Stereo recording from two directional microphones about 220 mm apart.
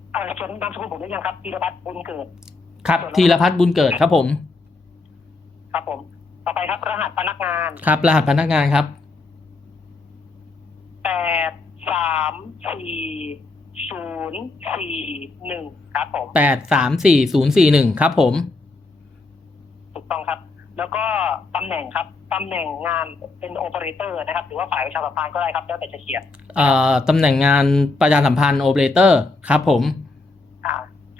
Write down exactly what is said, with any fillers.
อ่าส่วนนามสกุลผมได้ยังครับธีรพัฒน์บุญเกิดครับธีรพัฒน์บุญเกิดครับผมครับผมต่อไปครับรหัสพนักงานครับรหัสพนักงานครับแปดสามสี่ศูนย์สี่หนึ่งครับผมแปดสามสี่ศูนย์สี่หนึ่งครับผมถูกต้องครับแล้วก็ตำแหน่งครับตำแหน่งงานเป็นโอเปอเรเตอร์นะครับหรือว่าฝ่ายประชาสัมพันธ์ก็ได้ครับแล้วแต่จะเขียนเอ่อตำแหน่งงานประชาสัมพันธ์โอเปอเรเตอร์ครับผมอ่า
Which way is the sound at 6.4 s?
5° right (ahead or behind).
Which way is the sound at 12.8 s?
25° left (ahead or behind).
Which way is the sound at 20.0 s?
5° right (ahead or behind).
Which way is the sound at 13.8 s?
5° right (ahead or behind).